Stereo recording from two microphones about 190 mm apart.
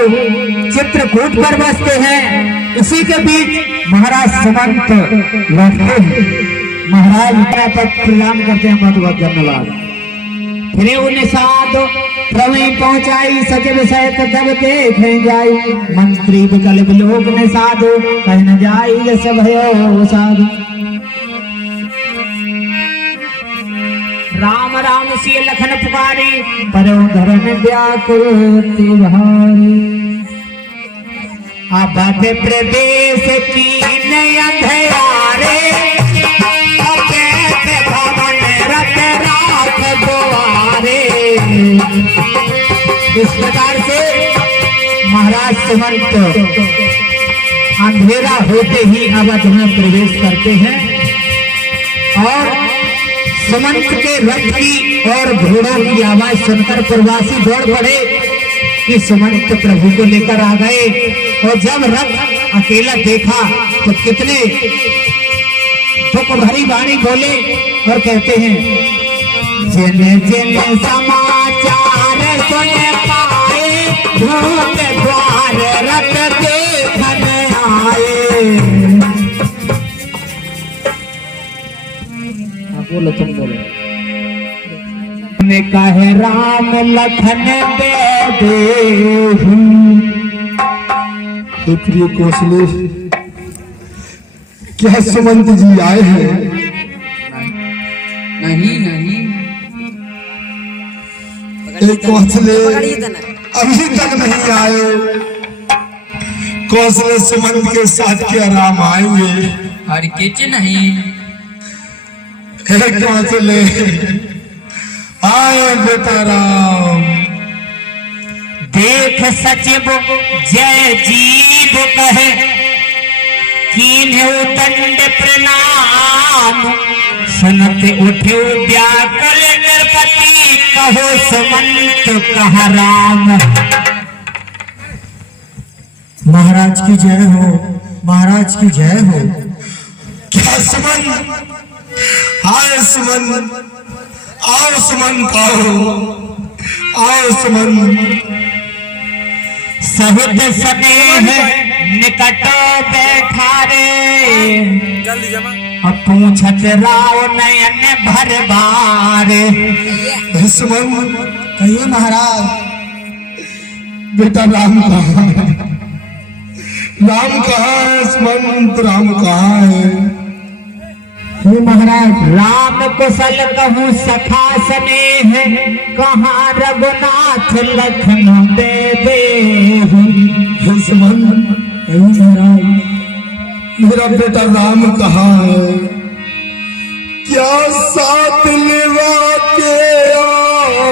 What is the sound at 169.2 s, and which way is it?
A man's voice, 40° left (ahead or behind).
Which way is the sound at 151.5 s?
30° left (ahead or behind).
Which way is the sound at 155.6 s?
30° left (ahead or behind).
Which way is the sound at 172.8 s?
35° left (ahead or behind).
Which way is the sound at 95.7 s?
40° left (ahead or behind).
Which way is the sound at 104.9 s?
45° left (ahead or behind).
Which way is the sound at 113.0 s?
30° left (ahead or behind).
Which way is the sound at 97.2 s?
30° left (ahead or behind).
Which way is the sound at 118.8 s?
25° right (ahead or behind).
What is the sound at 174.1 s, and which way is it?
Music, 40° left (ahead or behind).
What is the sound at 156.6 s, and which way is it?
A man's voice, 30° left (ahead or behind).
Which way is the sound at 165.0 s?
50° left (ahead or behind).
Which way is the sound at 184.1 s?
35° left (ahead or behind).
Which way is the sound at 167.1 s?
40° left (ahead or behind).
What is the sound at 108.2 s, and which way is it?
A man's voice, 35° left (ahead or behind).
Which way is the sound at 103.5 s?
Centre (ahead or behind).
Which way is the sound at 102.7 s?
20° right (ahead or behind).